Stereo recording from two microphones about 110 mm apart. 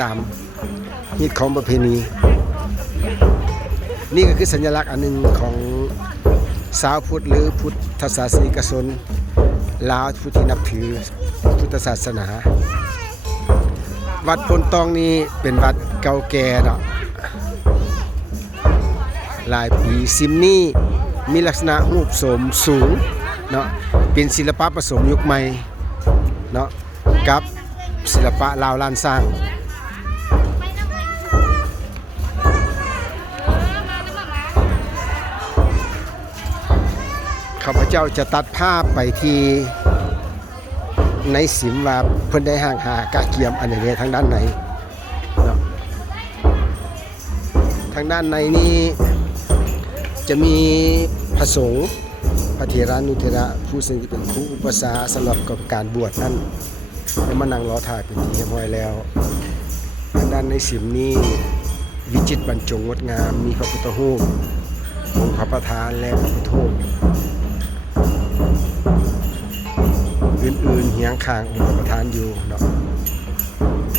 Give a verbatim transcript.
ตามฮิตของประเพณีนี่ก็คือสัญลักษณ์อันหนึ่งของชาวพุทธหรือพุทธศาสนิกชนลาวผู้ที่นับถือพุทธศาสนาวัดพลตองนี้เป็นวัดเก่าแก่เนาะหลายปีซิมนี่มีลักษณะรูปโสมสูงเนาะเป็นศิลปะผสมยุคใหม่เนาะกับศิลปะลาวล้านสร้างข้าพเจ้าจะตัดภาพไปที่ในสิมว่าเพิ่นได้ห่างหากะเกียมอันนี้ทางด้านไหนเนาะทางด้านในนี้จะมีพระสงฆ์พระเถรานุเถระผู้ซึ่งเป็นครูอุปสาสำหรับกับการบวชนั้นได้มานั่งรอถ่ายเป็นที่เรียบร้อยแล้วทางด้านในสิมนี้วิจิตรบรรจงงดงามมีพระพุทธรูปองค์พระประธานและพระพุทธรูปอื่นๆเฮียงข้างองค์พระประธานอยู่เนาะ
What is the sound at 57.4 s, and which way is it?
Speech, 30° left (ahead or behind).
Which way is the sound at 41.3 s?
30° left (ahead or behind).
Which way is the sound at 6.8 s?
20° left (ahead or behind).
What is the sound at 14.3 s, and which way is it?
Speech, 15° left (ahead or behind).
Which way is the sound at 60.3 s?
15° left (ahead or behind).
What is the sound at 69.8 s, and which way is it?
Music, 10° right (ahead or behind).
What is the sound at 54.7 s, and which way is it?
Speech, 55° left (ahead or behind).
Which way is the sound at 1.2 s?
30° left (ahead or behind).